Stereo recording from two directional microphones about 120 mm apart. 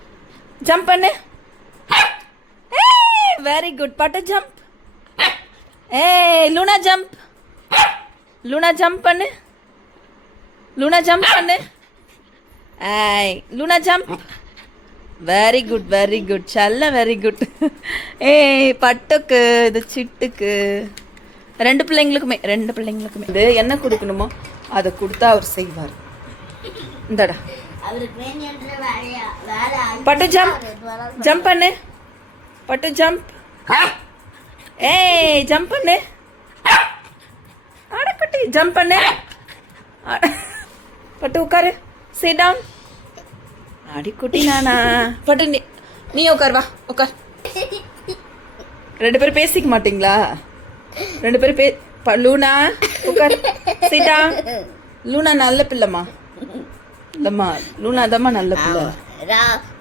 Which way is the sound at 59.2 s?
80° left.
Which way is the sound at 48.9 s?
5° right (ahead or behind).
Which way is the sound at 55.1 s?
30° right (ahead or behind).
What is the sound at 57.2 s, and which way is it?
Speech, 25° right (ahead or behind).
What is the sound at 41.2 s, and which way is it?
A woman's voice, 20° right (ahead or behind).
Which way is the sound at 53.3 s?
90° left.